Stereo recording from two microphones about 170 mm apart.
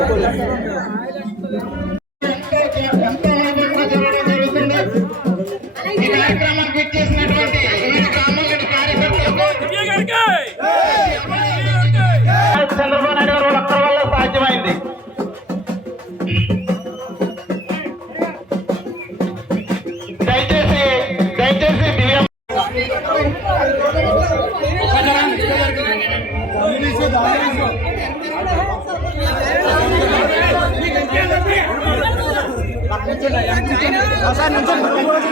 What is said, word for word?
చంద్రబాబు నాయుడు గారు ఒక్కరి వల్ల సాధ్యమైంది. దయచేసి దయచేసి బియ్యం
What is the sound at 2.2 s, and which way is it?
Music, 55° right (ahead or behind).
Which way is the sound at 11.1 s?
55° right (ahead or behind).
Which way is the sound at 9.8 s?
Centre (ahead or behind).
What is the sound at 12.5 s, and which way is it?
Music, 5° right (ahead or behind).